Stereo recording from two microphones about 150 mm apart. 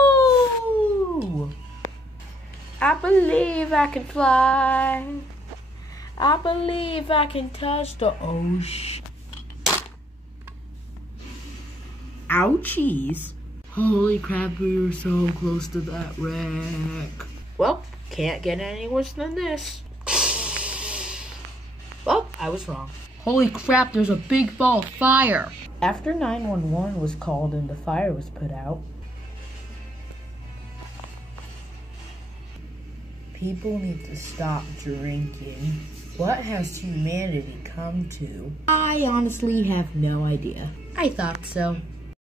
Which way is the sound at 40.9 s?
5° right (ahead or behind).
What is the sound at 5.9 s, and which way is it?
A woman's voice, 30° left (ahead or behind).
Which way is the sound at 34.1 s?
20° right (ahead or behind).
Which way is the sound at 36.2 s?
20° right (ahead or behind).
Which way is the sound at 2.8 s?
10° left (ahead or behind).